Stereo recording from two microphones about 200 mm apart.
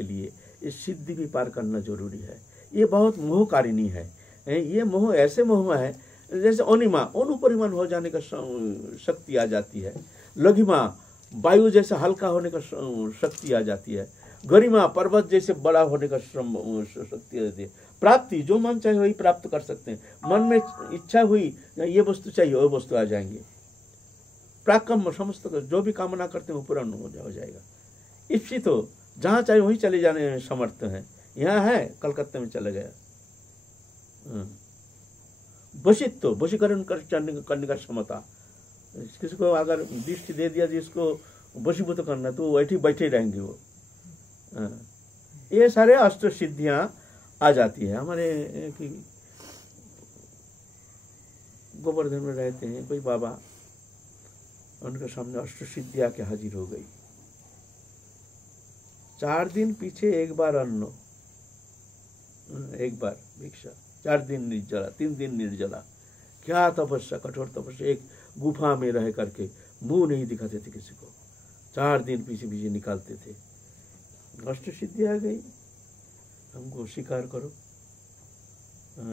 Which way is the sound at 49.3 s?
15° right (ahead or behind).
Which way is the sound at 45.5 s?
10° left (ahead or behind).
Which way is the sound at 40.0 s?
10° left (ahead or behind).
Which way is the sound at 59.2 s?
5° left (ahead or behind).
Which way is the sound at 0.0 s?
10° left (ahead or behind).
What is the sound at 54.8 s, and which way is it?
Speech, 5° left (ahead or behind).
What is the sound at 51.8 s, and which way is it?
Speech, 10° left (ahead or behind).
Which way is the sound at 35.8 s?
5° left (ahead or behind).